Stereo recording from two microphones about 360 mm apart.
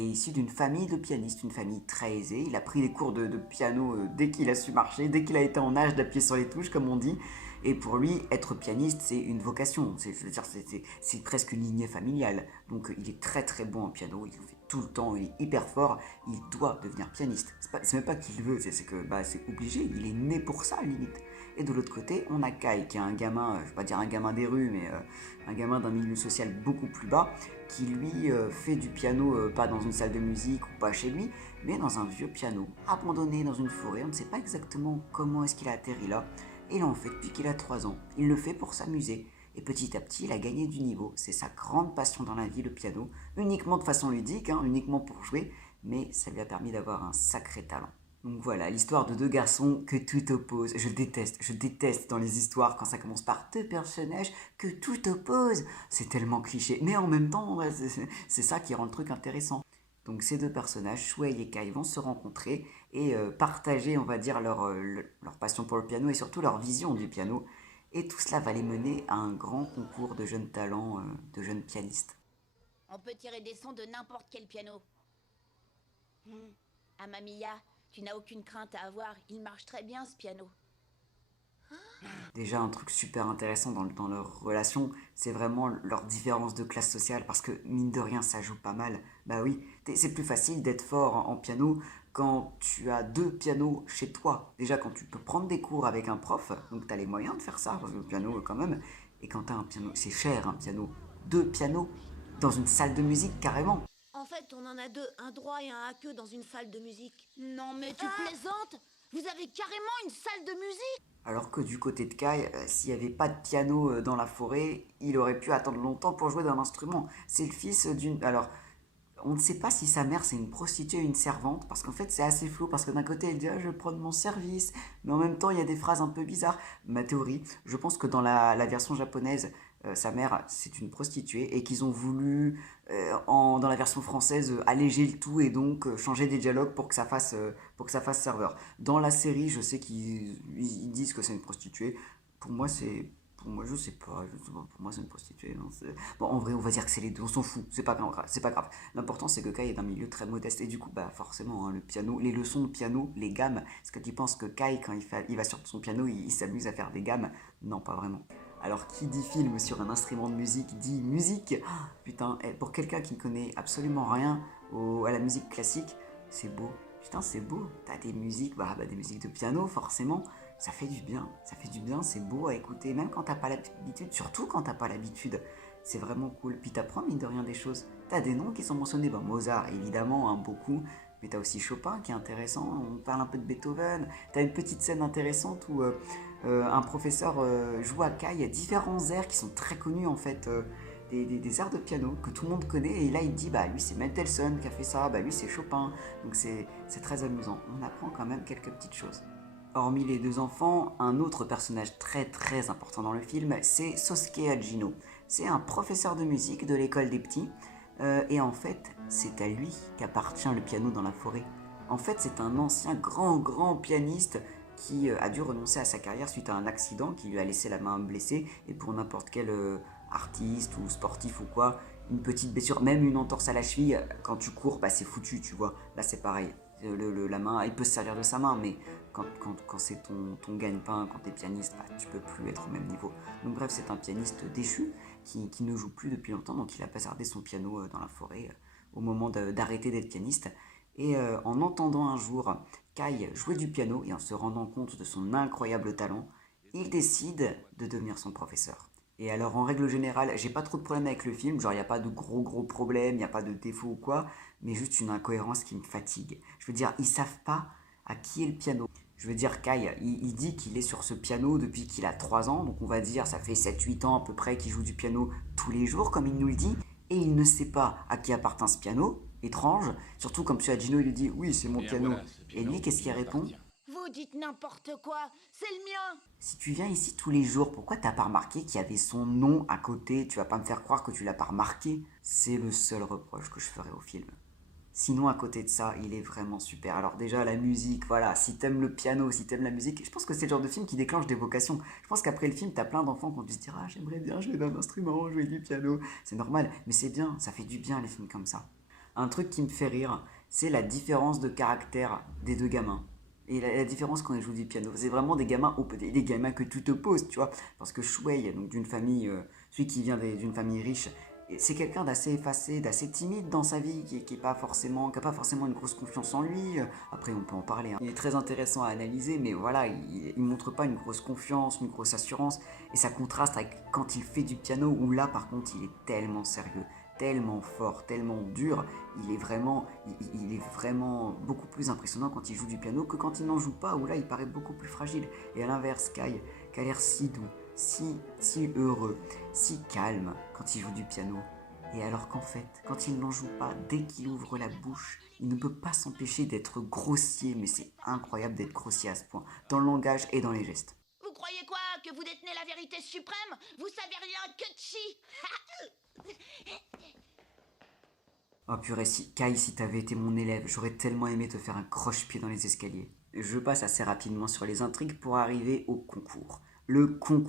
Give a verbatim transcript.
est issu d'une famille de pianistes, une famille très aisée. Il a pris des cours de, de piano euh, dès qu'il a su marcher, dès qu'il a été en âge d'appuyer sur les touches, comme on dit. Et pour lui, être pianiste, c'est une vocation, c'est presque une lignée familiale. Donc il est très très bon en piano, il en fait tout le temps, il est hyper fort, il doit devenir pianiste. C'est même pas qu'il veut, c'est que bah, c'est obligé, il est né pour ça limite. Et de l'autre côté, on a Kai, qui est un gamin, je vais pas dire un gamin des rues, mais euh, un gamin d'un milieu social beaucoup plus bas, qui lui euh, fait du piano, euh, pas dans une salle de musique ou pas chez lui, mais dans un vieux piano, abandonné dans une forêt. On ne sait pas exactement comment est-ce qu'il a atterri là. Et il en fait depuis qu'il a trois ans. Il le fait pour s'amuser. Et petit à petit, il a gagné du niveau. C'est sa grande passion dans la vie, le piano. Uniquement de façon ludique, hein, uniquement pour jouer. Mais ça lui a permis d'avoir un sacré talent. Donc voilà, l'histoire de deux garçons que tout oppose. Je déteste, je déteste dans les histoires quand ça commence par deux personnages que tout oppose. C'est tellement cliché. Mais en même temps, c'est ça qui rend le truc intéressant. Donc ces deux personnages, Shuei et Kai, vont se rencontrer et euh, partager, on va dire, leur, euh, leur passion pour le piano et surtout leur vision du piano. Et tout cela va les mener à un grand concours de jeunes talents, euh, de jeunes pianistes. On peut tirer des sons de n'importe quel piano. Hmm. Amamiya, tu n'as aucune crainte à avoir, il marche très bien ce piano. Déjà un truc super intéressant dans, dans leur relation, c'est vraiment leur différence de classe sociale, parce que mine de rien ça joue pas mal. Bah oui, c'est plus facile d'être fort en, en piano quand tu as deux pianos chez toi. Déjà quand tu peux prendre des cours avec un prof, donc tu as les moyens de faire ça, le piano quand même, et quand tu as un piano, c'est cher un piano, deux pianos dans une salle de musique carrément. En fait on en a deux, un droit et un à queue dans une salle de musique. Non mais tu ah plaisantes? Vous avez carrément une salle de musique? Alors que du côté de Kai, euh, s'il n'y avait pas de piano euh, dans la forêt, il aurait pu attendre longtemps pour jouer d'un instrument. C'est le fils d'une... Alors, on ne sait pas si sa mère c'est une prostituée ou une servante, parce qu'en fait c'est assez flou, parce que d'un côté elle dit ah, « je vais prendre mon service », mais en même temps il y a des phrases un peu bizarres. Ma théorie, je pense que dans la, la version japonaise, euh, sa mère c'est une prostituée, et qu'ils ont voulu, euh, en, dans la version française, euh, alléger le tout, et donc euh, changer des dialogues pour que ça fasse, euh, pour que ça fasse serveur. Dans la série, je sais qu'ils ils disent que c'est une prostituée, pour moi c'est... Pour moi, je sais pas, je sais pas, pour moi c'est une prostituée. Non, bon, en vrai, on va dire que c'est les deux, on s'en fout, c'est pas grave, c'est pas grave. L'important, c'est que Kai est d'un milieu très modeste, et du coup, bah forcément, hein, le piano, les leçons de piano, les gammes, est-ce que tu penses que Kai, quand il, fait, il va sur son piano, il, il s'amuse à faire des gammes? Non, pas vraiment. Alors, qui dit film sur un instrument de musique, dit musique. Oh, putain, pour quelqu'un qui ne connaît absolument rien au, à la musique classique, c'est beau. Putain, c'est beau. T'as des musiques, bah, bah des musiques de piano, forcément. Ça fait du bien, ça fait du bien, c'est beau à écouter, même quand t'as pas l'habitude, surtout quand t'as pas l'habitude, c'est vraiment cool. Puis t'apprends mine de rien des choses, t'as des noms qui sont mentionnés, bah, Mozart évidemment, hein, beaucoup, mais t'as aussi Chopin qui est intéressant, on parle un peu de Beethoven, t'as une petite scène intéressante où euh, euh, un professeur euh, joue à Kai différents airs qui sont très connus en fait, euh, Des, des, des airs de piano que tout le monde connaît, et là il dit bah lui c'est Mendelssohn qui a fait ça, bah lui c'est Chopin, donc c'est très amusant, on apprend quand même quelques petites choses. Hormis les deux enfants, un autre personnage très très important dans le film, c'est Sosuke Hajino. C'est un professeur de musique de l'école des petits, euh, et en fait, c'est à lui qu'appartient le piano dans la forêt. En fait, c'est un ancien grand grand pianiste qui euh, a dû renoncer à sa carrière suite à un accident qui lui a laissé la main blessée, et pour n'importe quel euh, artiste ou sportif ou quoi, une petite blessure, même une entorse à la cheville, quand tu cours, bah, c'est foutu, tu vois. Là, c'est pareil. Le, le, la main, il peut se servir de sa main, mais quand, quand, quand c'est ton, ton gagne-pain, quand t'es pianiste, bah, tu peux plus être au même niveau. Donc bref, c'est un pianiste déchu qui, qui ne joue plus depuis longtemps, donc il a bazardé son piano dans la forêt euh, au moment d'arrêter d'être pianiste. Et euh, en entendant un jour Kai jouer du piano et en se rendant compte de son incroyable talent, il décide de devenir son professeur. Et alors en règle générale, j'ai pas trop de problèmes avec le film, genre il n'y a pas de gros gros problèmes, il n'y a pas de défauts ou quoi, mais juste une incohérence qui me fatigue. Je veux dire, ils savent pas à qui est le piano. Je veux dire, Kai, il, il dit qu'il est sur ce piano depuis qu'il a trois ans, donc on va dire ça fait sept huit ans à peu près qu'il joue du piano tous les jours, comme il nous le dit, et il ne sait pas à qui appartient ce piano, étrange, surtout comme M. Hajino il lui dit « oui, c'est mon piano voilà, », et lui, qu'est-ce qu'il répond ? Vous dites n'importe quoi, c'est le mien. Si tu viens ici tous les jours, pourquoi t'as pas remarqué qu'il y avait son nom à côté? Tu vas pas me faire croire que tu l'as pas remarqué. C'est le seul reproche que je ferai au film. Sinon, à côté de ça, il est vraiment super. Alors déjà, la musique, voilà, si t'aimes le piano, si t'aimes la musique, je pense que c'est le genre de film qui déclenche des vocations. Je pense qu'après le film, t'as plein d'enfants qui ont dû se dire « ah, j'aimerais bien jouer d'un instrument, jouer du piano ». C'est normal, mais c'est bien, ça fait du bien les films comme ça. Un truc qui me fait rire, c'est la différence de caractère des deux gamins. Et la, la différence quand ils jouent du piano, c'est vraiment des gamins, oh, des, des gamins que tu te poses, tu vois. Parce que Shuei, donc d'une famille, euh, celui qui vient d'une famille riche, c'est quelqu'un d'assez effacé, d'assez timide dans sa vie, qui n'a qui pas forcément, qui a pas forcément une grosse confiance en lui. Après, on peut en parler, hein. Il est très intéressant à analyser, mais voilà, il ne montre pas une grosse confiance, une grosse assurance. Et ça contraste avec quand il fait du piano, où là, par contre, il est tellement sérieux, tellement fort, tellement dur, il est vraiment, il, il est vraiment beaucoup plus impressionnant quand il joue du piano que quand il n'en joue pas, où là il paraît beaucoup plus fragile. Et à l'inverse, Kai, qui a l'air si doux, si, si heureux, si calme quand il joue du piano. Et alors qu'en fait, quand il n'en joue pas, dès qu'il ouvre la bouche, il ne peut pas s'empêcher d'être grossier, mais c'est incroyable d'être grossier à ce point, dans le langage et dans les gestes. Vous croyez quoi? Que vous détenez la vérité suprême? Vous savez rien que chi. Oh purée, si, Kai, si t'avais été mon élève, j'aurais tellement aimé te faire un croche-pied dans les escaliers. Je passe assez rapidement sur les intrigues pour arriver au concours. Le concours.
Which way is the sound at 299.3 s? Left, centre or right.
Centre.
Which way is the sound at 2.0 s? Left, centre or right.
Right.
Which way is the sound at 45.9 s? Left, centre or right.
Centre.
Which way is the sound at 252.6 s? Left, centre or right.
Centre.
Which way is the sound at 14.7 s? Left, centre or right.
Centre.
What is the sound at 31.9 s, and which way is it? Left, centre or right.
Speech, centre.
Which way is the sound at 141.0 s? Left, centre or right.
Centre.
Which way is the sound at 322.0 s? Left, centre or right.
Centre.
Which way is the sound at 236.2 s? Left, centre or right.
Centre.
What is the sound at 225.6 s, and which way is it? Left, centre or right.
Speech, centre.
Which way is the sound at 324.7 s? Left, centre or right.
Centre.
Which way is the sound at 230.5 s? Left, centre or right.
Centre.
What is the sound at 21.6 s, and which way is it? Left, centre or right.
Speech, centre.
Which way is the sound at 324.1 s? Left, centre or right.
Right.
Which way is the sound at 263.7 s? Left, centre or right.
Right.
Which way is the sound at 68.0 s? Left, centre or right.
Centre.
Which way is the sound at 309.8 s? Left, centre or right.
Right.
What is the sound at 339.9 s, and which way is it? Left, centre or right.
Speech, centre.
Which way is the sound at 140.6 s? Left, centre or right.
Right.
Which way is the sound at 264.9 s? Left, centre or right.
Centre.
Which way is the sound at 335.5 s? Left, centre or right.
Centre.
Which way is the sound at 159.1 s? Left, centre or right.
Right.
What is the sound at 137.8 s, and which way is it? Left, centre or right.
Speech, centre.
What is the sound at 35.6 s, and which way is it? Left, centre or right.
Speech, centre.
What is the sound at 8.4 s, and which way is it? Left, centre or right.
Speech, right.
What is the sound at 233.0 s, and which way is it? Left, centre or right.
Speech, centre.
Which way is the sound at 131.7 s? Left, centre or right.
Centre.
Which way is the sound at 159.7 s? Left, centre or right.
Centre.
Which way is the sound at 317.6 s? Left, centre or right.
Centre.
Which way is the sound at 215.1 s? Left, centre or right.
Centre.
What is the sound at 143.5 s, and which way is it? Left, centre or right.
Speech, centre.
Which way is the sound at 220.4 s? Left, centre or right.
Right.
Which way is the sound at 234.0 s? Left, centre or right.
Right.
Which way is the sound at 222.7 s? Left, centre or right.
Centre.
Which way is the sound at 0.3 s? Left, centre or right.
Centre.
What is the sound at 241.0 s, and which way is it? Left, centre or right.
Speech, centre.